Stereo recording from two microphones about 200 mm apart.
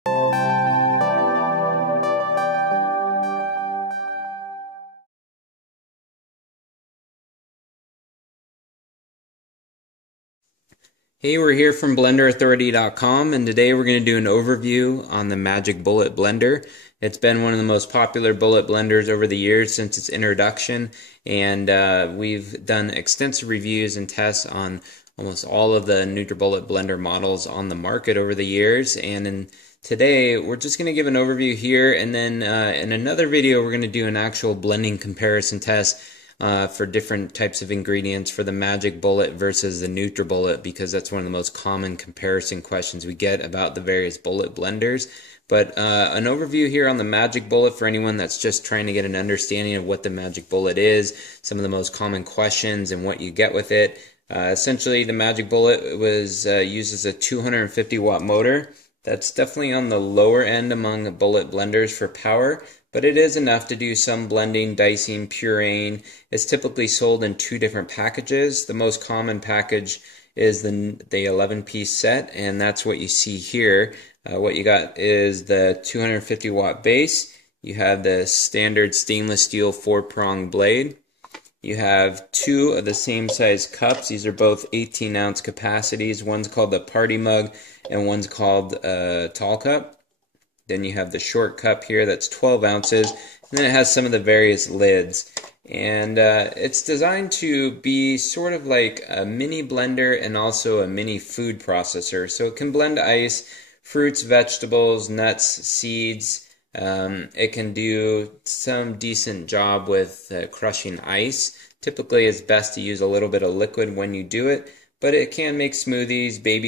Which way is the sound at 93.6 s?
60° left (ahead or behind).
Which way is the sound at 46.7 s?
55° left (ahead or behind).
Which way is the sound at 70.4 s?
60° left (ahead or behind).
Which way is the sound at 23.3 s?
55° left (ahead or behind).